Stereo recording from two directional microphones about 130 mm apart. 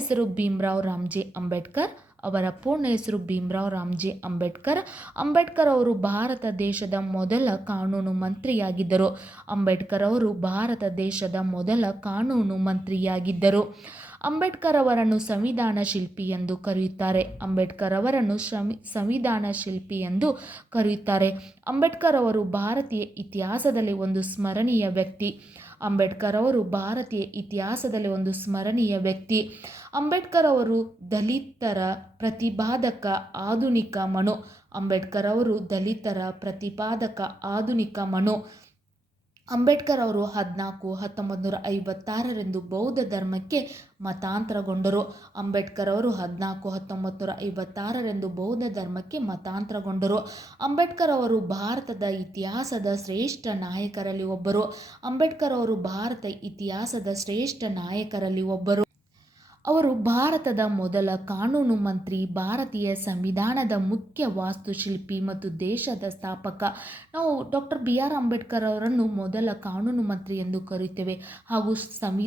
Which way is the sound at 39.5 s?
25° right (ahead or behind).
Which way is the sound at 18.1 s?
10° right (ahead or behind).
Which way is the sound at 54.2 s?
25° right (ahead or behind).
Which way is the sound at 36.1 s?
25° right (ahead or behind).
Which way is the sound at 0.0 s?
10° right (ahead or behind).